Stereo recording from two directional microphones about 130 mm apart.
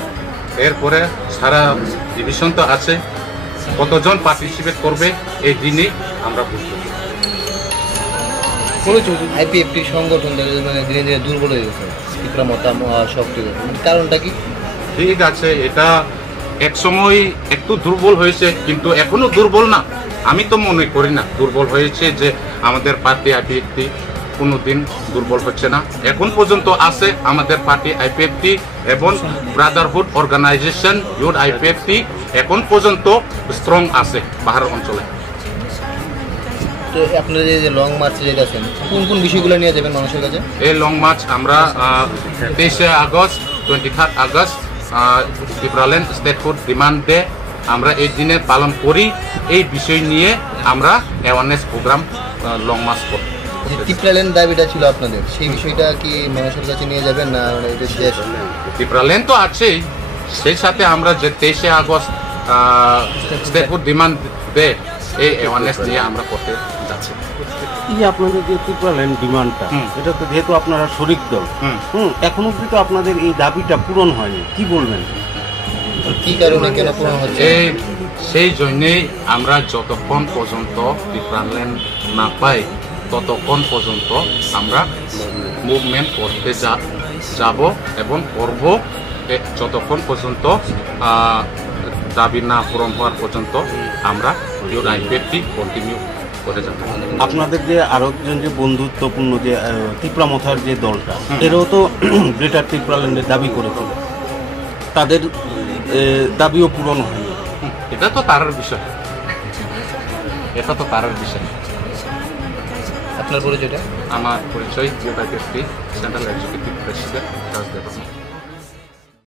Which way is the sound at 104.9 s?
Centre (ahead or behind).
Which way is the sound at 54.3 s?
45° right (ahead or behind).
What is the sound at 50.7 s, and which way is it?
Speech, centre (ahead or behind).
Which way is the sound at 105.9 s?
10° left (ahead or behind).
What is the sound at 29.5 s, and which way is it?
A man's voice, 5° left (ahead or behind).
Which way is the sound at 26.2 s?
5° left (ahead or behind).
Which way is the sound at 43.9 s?
Centre (ahead or behind).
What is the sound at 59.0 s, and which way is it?
Speech, centre (ahead or behind).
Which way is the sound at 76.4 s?
45° right (ahead or behind).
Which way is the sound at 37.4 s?
50° right (ahead or behind).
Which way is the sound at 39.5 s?
45° right (ahead or behind).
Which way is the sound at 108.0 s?
10° left (ahead or behind).